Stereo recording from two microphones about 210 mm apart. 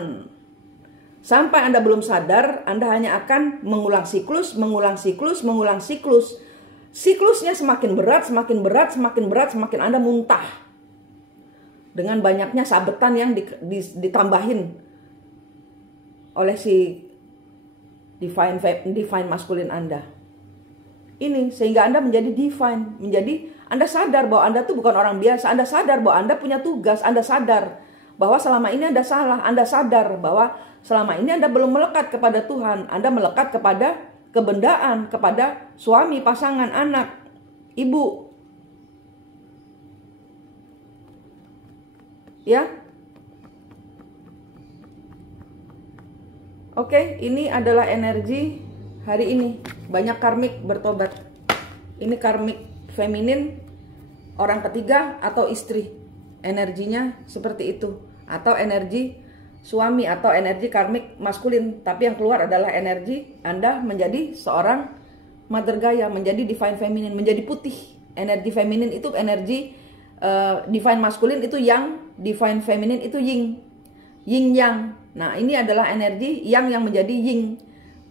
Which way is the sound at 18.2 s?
40° right (ahead or behind).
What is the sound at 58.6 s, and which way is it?
A woman's voice, 45° right (ahead or behind).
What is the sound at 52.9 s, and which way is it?
A woman's voice, 40° right (ahead or behind).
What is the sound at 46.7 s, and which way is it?
A woman's voice, 35° right (ahead or behind).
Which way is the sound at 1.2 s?
40° right (ahead or behind).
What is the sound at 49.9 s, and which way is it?
Speech, 45° right (ahead or behind).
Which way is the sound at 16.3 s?
35° right (ahead or behind).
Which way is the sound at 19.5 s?
40° right (ahead or behind).